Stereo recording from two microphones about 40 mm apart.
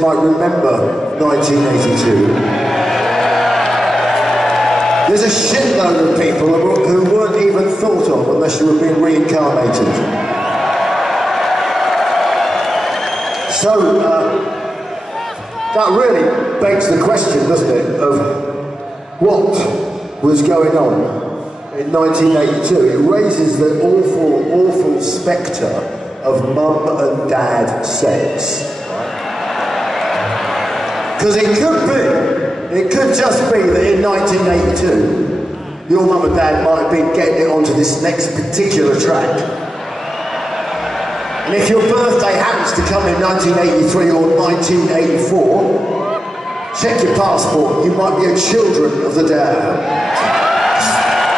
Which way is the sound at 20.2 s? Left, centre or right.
Centre.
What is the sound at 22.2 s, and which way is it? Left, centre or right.
A man's voice, centre.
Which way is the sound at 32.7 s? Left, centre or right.
Centre.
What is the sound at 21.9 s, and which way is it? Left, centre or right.
A man's voice, right.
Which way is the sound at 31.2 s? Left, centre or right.
Centre.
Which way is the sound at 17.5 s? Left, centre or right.
Centre.